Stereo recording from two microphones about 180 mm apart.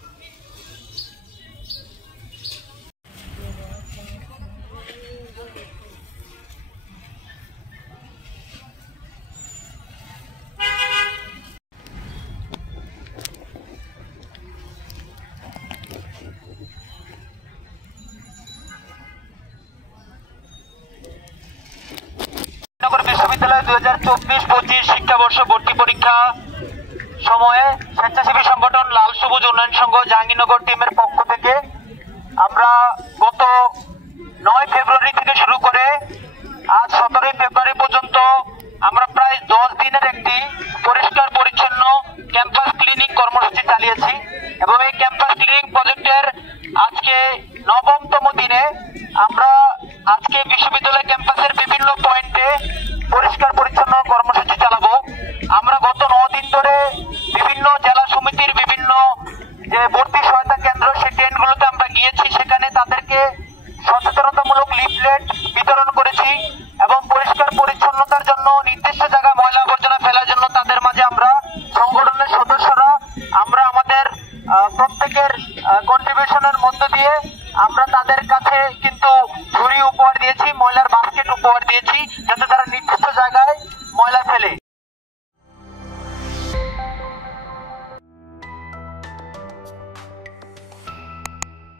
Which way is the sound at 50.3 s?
25° right (ahead or behind).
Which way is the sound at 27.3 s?
30° right (ahead or behind).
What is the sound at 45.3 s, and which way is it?
Music, 25° right (ahead or behind).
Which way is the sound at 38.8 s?
20° right (ahead or behind).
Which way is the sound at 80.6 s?
20° right (ahead or behind).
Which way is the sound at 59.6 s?
15° right (ahead or behind).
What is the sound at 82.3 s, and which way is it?
Music, 25° right (ahead or behind).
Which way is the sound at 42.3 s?
25° right (ahead or behind).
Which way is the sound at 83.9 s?
25° right (ahead or behind).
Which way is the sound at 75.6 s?
10° right (ahead or behind).